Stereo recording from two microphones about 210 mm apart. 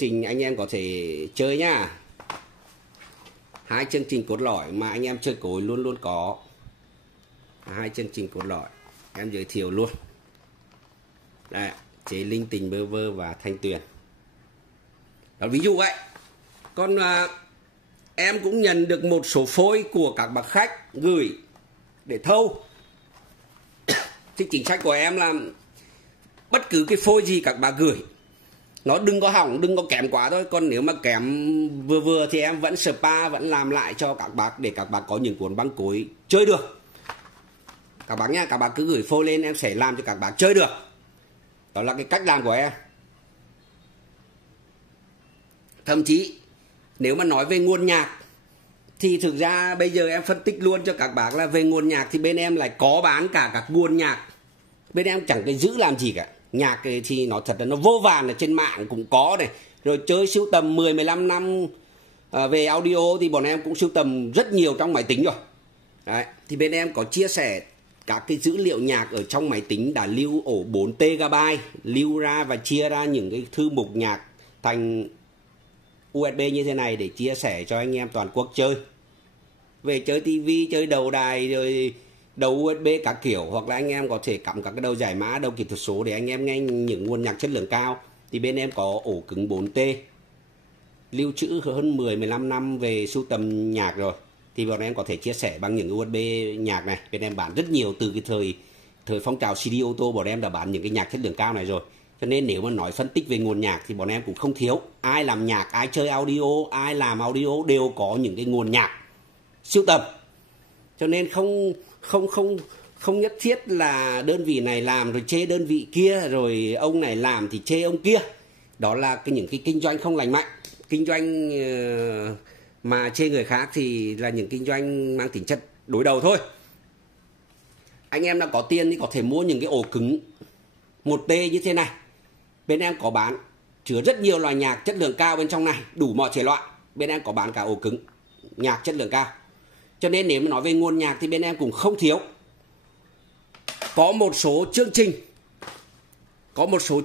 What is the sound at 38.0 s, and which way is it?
A man's voice, 35° right (ahead or behind).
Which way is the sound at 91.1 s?
30° right (ahead or behind).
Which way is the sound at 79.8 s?
40° right (ahead or behind).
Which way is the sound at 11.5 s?
40° right (ahead or behind).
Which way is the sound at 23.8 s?
50° right (ahead or behind).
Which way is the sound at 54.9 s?
40° right (ahead or behind).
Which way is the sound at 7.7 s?
45° right (ahead or behind).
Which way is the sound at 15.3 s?
45° right (ahead or behind).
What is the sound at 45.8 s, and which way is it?
Speech, 45° right (ahead or behind).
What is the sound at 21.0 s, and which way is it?
A man's voice, 35° right (ahead or behind).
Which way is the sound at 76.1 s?
30° right (ahead or behind).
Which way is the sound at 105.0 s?
30° right (ahead or behind).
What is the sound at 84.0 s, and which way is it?
Speech, 35° right (ahead or behind).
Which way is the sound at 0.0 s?
35° right (ahead or behind).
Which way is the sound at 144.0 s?
45° right (ahead or behind).